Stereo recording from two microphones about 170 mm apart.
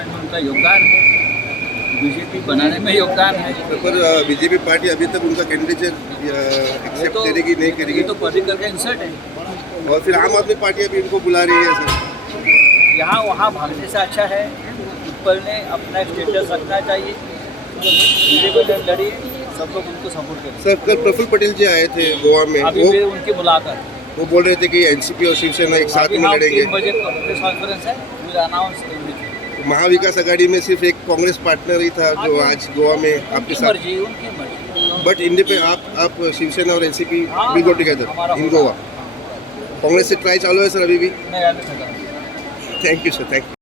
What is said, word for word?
उनका योगदान है, बीजेपी बनाने में योगदान है। पर बीजेपी पार्टी अभी तक उनका कैंडिडेट एक्सेप्ट तो, करेगी नहीं करेगी तो पर्रिकर का इंसल्ट है। और फिर आम आदमी पार्टी अभी इनको बुला रही है सर। यहाँ वहाँ भागने से अच्छा है उत्पल ने अपना स्टेटस रखना चाहिए, बीजेपी लड़ी, सब लोग उनको सपोर्ट करें। सर कल प्रफुल्ल पटेल जी आए थे गोवा में, अभी वो उनकी मुलाकात, वो बोल रहे थे कि एनसीपी और शिवसेना एक साथ में लड़ेंगे। बजट प्रेस कॉन्फ्रेंस है, वो अनाउंस करेंगे। महाविकास आघाड़ी में सिर्फ एक कांग्रेस पार्टनर ही था जो आज गोवा में आपके साथ। मर्जी, उनकी मर्जी। बट इंडिपेंडेंट आप आप शिवसेना और NCP will go together in Goa. Congress से ट्राई चालू है सर अभी भी? Thank you sir, thank you.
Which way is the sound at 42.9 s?
65° left (ahead or behind).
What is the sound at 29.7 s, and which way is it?
Speech, 90° left.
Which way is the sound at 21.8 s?
80° left.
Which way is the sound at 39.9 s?
70° left (ahead or behind).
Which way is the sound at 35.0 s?
70° left (ahead or behind).